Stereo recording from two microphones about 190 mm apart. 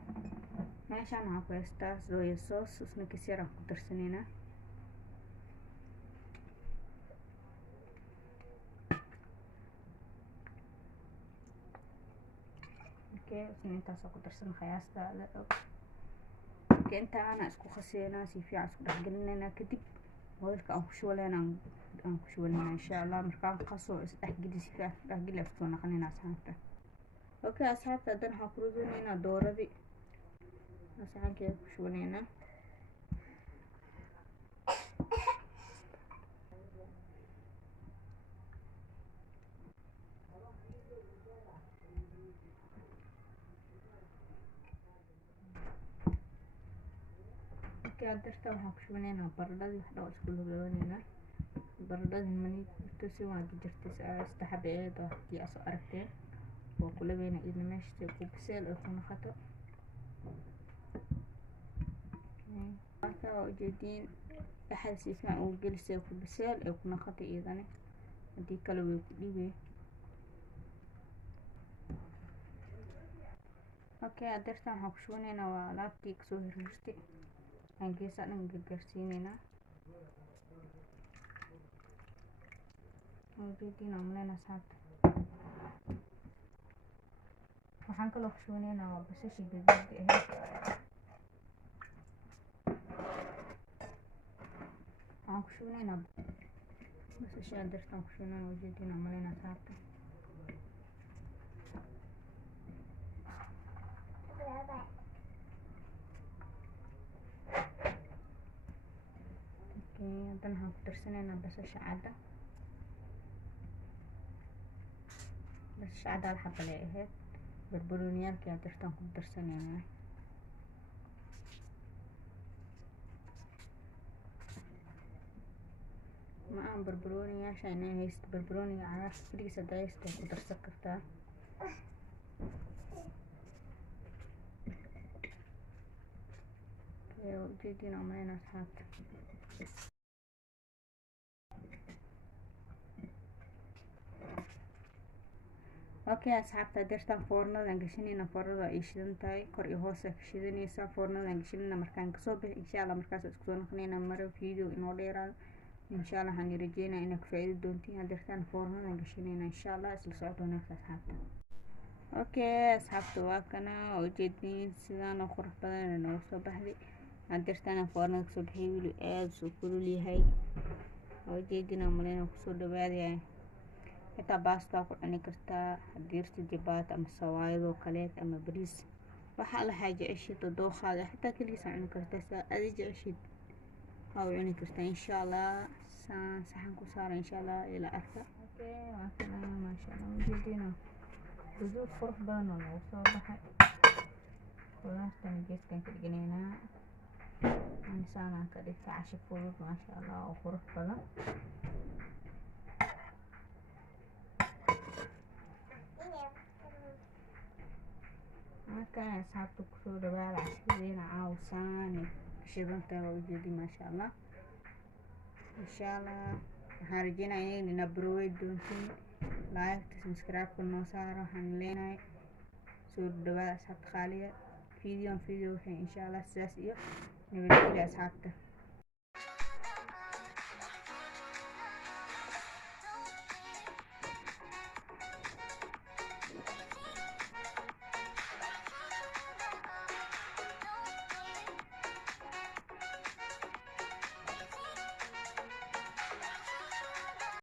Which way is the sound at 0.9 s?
50° left (ahead or behind).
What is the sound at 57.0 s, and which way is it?
A woman's voice, 55° left (ahead or behind).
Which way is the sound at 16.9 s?
55° left (ahead or behind).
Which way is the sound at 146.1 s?
55° left (ahead or behind).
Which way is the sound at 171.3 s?
45° left (ahead or behind).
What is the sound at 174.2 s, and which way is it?
A woman's voice, 55° left (ahead or behind).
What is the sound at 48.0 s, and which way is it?
A woman's voice, 60° left (ahead or behind).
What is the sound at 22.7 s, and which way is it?
A woman's voice, 50° left (ahead or behind).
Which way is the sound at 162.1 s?
55° left (ahead or behind).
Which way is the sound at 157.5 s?
55° left (ahead or behind).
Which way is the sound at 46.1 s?
15° left (ahead or behind).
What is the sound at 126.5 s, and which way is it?
Speech, 65° left (ahead or behind).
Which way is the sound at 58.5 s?
55° left (ahead or behind).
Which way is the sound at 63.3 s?
55° left (ahead or behind).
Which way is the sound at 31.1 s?
60° left (ahead or behind).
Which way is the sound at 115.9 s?
65° left (ahead or behind).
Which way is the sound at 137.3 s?
65° left (ahead or behind).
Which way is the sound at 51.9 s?
55° left (ahead or behind).